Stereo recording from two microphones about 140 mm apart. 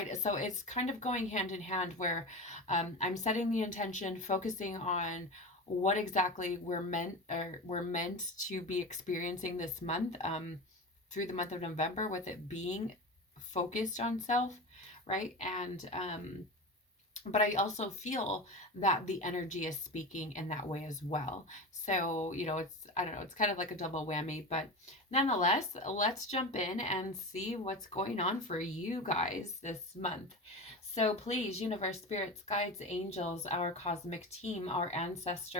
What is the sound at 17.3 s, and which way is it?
Speech, 60° left (ahead or behind).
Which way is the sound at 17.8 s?
55° left (ahead or behind).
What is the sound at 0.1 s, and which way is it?
Speech, 60° left (ahead or behind).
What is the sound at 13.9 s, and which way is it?
Speech, 60° left (ahead or behind).